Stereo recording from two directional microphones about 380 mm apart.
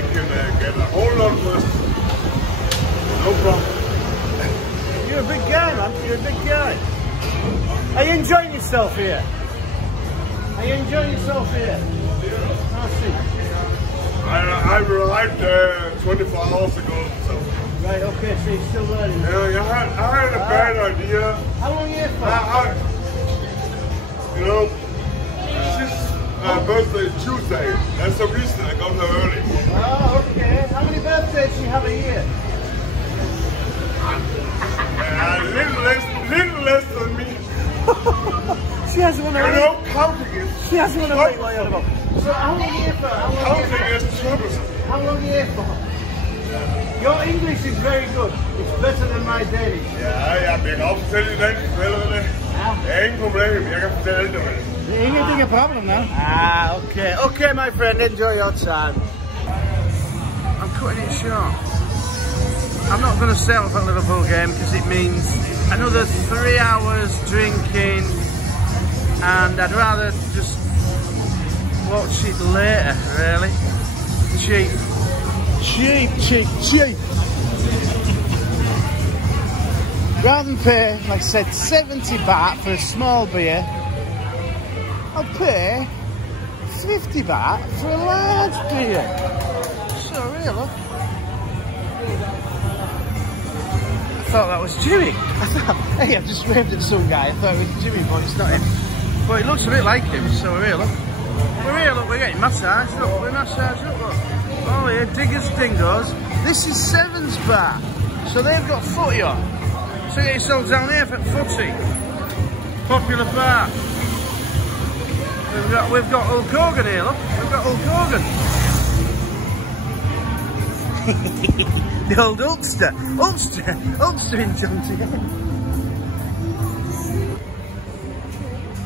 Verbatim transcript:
You can uh, get a whole lot of us. No problem. You're a big guy, man. You're a big guy. Are you enjoying yourself here? Are you enjoying yourself here? I see. I, I arrived uh, twenty-four hours ago. So. Right, okay, so you're still learning. Yeah, yeah I, had, I had a ah. bad idea. How long are you here for? I, I, you know, she's uh, birthday is Tuesday. That's the reason I got her early. Oh, okay. How many birthdays do you have a year? A little less, little less than me. She hasn't won a You know, counting is She hasn't won a weight like about. So how long are you here for? How long counting is troublesome. How long are you here for? Your English is very good. It's better than my Danish. Ja, jeg kan også fortælle i dansk, eller det. Det er ingen problem. Jeg kan fortælle alt det. Det er ingenting a problem now. Ah, okay. Okay, my friend, enjoy your time. I'm cutting it short. I'm not going to stay up at Liverpool game because it means another three hours drinking, and I'd rather just watch it later, really. Cheap. Cheap, cheap, cheap. Rather than pay, like I said, seventy baht for a small beer, I'll pay fifty baht for a large beer. So really, I thought that was Jimmy. I thought, hey, I've just waved at some guy. I thought it was Jimmy, but it's not him. But it looks a bit like him, so we're here, look. We're here, look, we're getting massaged, look, we're massaged, look, look. Oh yeah, Diggers Dingoes. This is Sevens Bar, so they've got footy on. So get yourself down here for footy. Popular bar. We've got, we've got Hulk Hogan here, look. We've got Hulk Hogan. The old Ulster. Ulster. Ulster in John T.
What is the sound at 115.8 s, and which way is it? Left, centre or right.
Speech, centre.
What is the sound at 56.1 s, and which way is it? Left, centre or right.
Speech, centre.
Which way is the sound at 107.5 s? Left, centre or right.
Centre.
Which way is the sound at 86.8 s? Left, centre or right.
Centre.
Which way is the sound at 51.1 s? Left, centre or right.
Centre.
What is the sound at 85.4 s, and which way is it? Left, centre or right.
Speech, centre.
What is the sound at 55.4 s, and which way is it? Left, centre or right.
Speech, right.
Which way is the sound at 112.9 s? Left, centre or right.
Centre.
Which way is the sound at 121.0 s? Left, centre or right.
Centre.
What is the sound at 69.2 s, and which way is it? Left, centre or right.
Speech, centre.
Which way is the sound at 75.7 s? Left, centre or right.
Centre.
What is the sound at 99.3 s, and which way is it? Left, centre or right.
Speech, centre.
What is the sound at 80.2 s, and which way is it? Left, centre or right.
Speech, centre.